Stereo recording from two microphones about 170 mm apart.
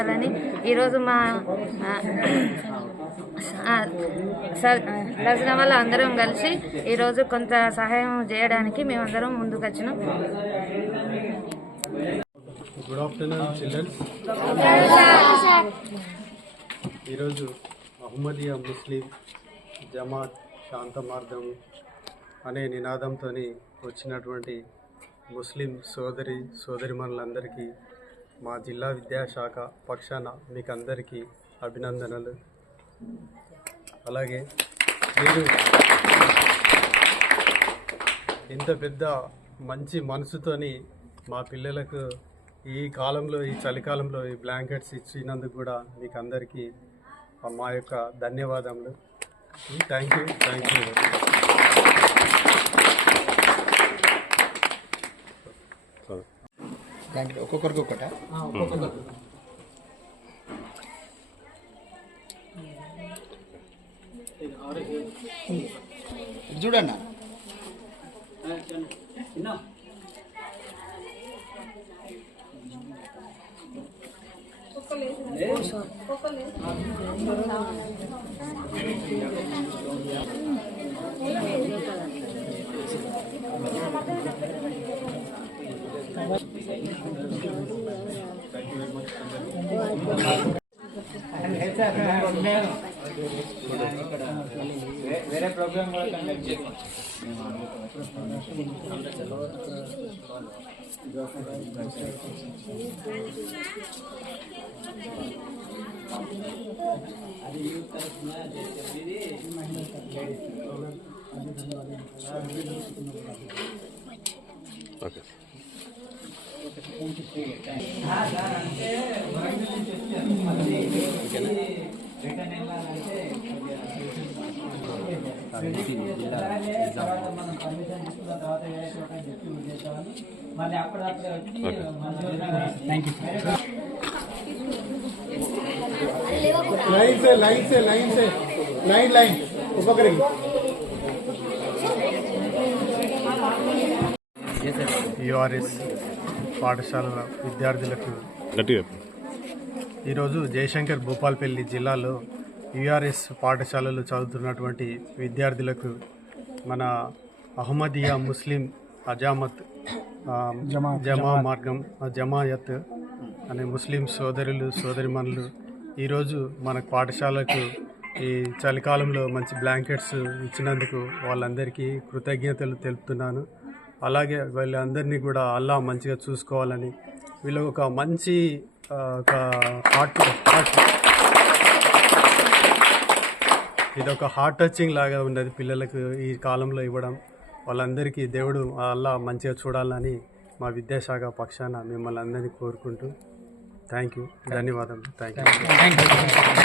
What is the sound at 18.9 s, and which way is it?
A woman's voice, 5° right (ahead or behind).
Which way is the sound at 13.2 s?
10° right (ahead or behind).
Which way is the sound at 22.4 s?
5° right (ahead or behind).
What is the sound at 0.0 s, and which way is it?
A woman's voice, 5° right (ahead or behind).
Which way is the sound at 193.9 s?
Centre (ahead or behind).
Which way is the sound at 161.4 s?
Centre (ahead or behind).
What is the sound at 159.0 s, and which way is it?
A man's voice, centre (ahead or behind).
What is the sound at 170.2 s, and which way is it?
Speech, 10° right (ahead or behind).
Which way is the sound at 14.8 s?
30° left (ahead or behind).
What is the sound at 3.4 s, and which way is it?
A woman's voice, 5° right (ahead or behind).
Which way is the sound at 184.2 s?
Centre (ahead or behind).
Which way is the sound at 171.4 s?
Centre (ahead or behind).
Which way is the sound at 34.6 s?
55° right (ahead or behind).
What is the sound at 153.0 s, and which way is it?
A man's voice, centre (ahead or behind).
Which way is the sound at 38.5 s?
10° right (ahead or behind).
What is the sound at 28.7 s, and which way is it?
Speech, 10° right (ahead or behind).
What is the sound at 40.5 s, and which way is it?
A man's voice, 10° right (ahead or behind).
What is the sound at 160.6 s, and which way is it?
Speech, 20° right (ahead or behind).